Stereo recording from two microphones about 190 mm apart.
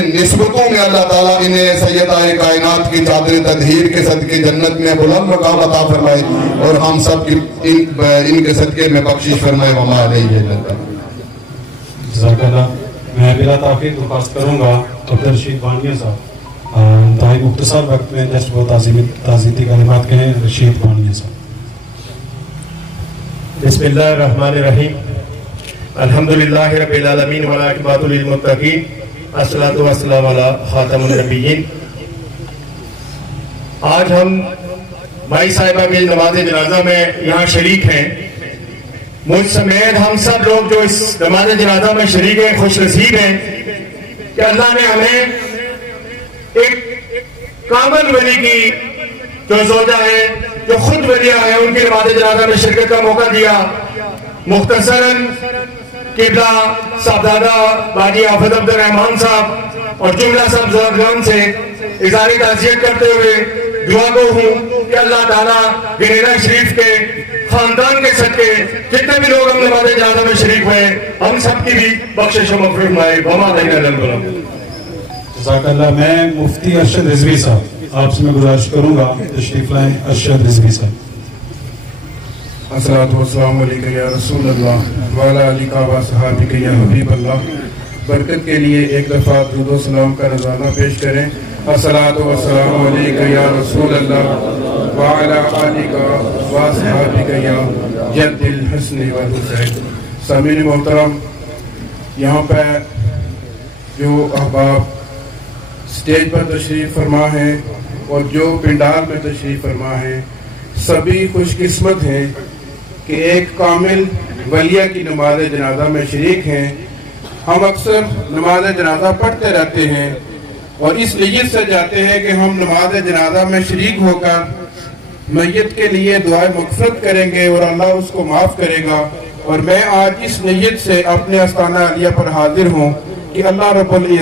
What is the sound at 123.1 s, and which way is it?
A man's voice, 60° left (ahead or behind).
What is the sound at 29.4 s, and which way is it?
A man's voice, 40° right (ahead or behind).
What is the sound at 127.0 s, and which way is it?
A man's voice, 45° left (ahead or behind).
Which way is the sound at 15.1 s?
45° right (ahead or behind).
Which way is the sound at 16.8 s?
45° right (ahead or behind).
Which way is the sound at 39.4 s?
40° right (ahead or behind).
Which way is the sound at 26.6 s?
35° right (ahead or behind).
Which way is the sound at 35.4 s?
40° right (ahead or behind).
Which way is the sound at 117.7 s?
30° right (ahead or behind).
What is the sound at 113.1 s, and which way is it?
Speech, 45° right (ahead or behind).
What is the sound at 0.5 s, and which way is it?
A man's voice, 40° right (ahead or behind).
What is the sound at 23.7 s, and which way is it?
A man's voice, 30° right (ahead or behind).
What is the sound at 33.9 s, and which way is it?
A man's voice, 40° right (ahead or behind).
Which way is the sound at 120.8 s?
25° left (ahead or behind).